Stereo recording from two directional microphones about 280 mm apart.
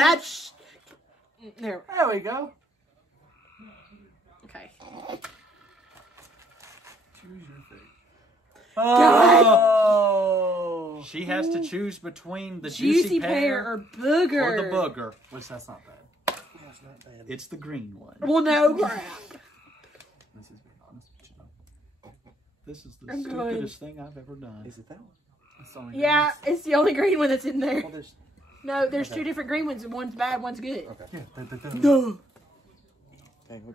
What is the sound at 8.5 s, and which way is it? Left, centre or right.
Speech, centre.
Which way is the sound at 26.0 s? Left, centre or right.
Centre.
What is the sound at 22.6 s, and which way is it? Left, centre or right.
Speech, centre.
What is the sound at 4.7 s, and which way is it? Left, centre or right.
Dog, centre.